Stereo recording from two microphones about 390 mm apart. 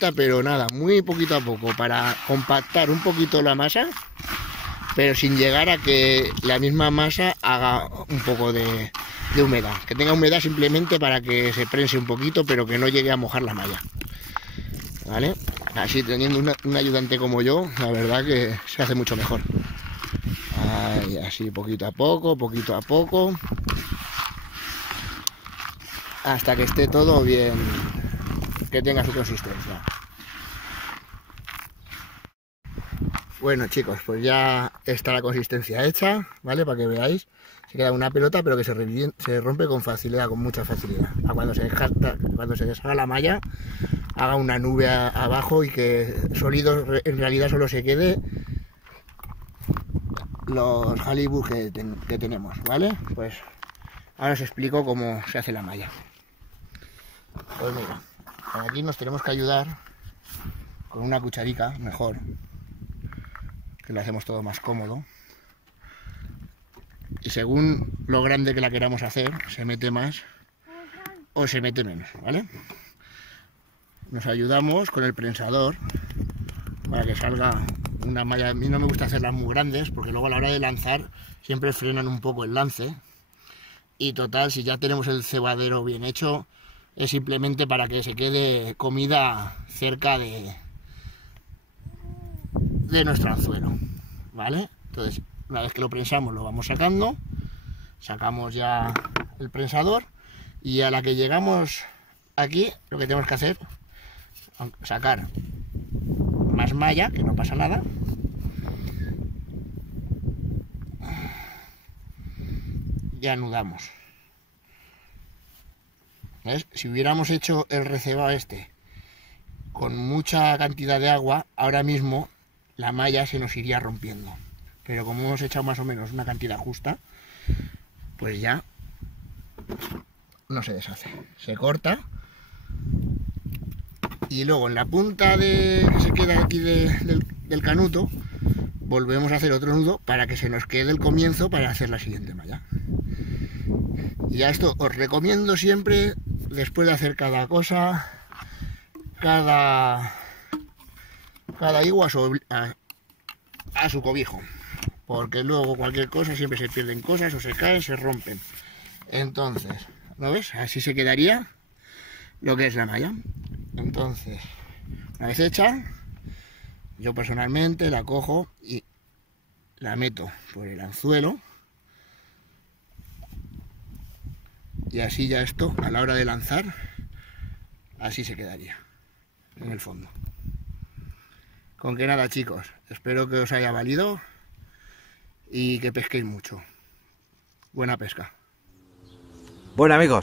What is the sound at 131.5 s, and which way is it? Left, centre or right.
Speech, centre.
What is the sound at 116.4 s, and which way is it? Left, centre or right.
Speech, centre.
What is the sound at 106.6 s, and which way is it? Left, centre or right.
Speech, centre.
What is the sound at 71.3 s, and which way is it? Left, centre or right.
Speech, right.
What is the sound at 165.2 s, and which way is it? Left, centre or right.
Speech, right.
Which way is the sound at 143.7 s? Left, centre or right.
Left.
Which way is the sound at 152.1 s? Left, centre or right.
Centre.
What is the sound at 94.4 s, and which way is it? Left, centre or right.
Speech, centre.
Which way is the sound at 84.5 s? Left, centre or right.
Centre.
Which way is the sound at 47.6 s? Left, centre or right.
Centre.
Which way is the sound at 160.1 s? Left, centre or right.
Centre.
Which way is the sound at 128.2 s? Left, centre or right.
Right.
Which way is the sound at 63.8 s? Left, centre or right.
Right.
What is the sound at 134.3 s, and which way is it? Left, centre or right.
Speech, centre.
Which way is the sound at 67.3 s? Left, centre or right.
Right.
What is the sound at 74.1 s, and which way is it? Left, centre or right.
Speech, right.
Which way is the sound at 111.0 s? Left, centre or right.
Centre.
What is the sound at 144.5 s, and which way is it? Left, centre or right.
Speech, right.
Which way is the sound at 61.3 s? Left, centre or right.
Centre.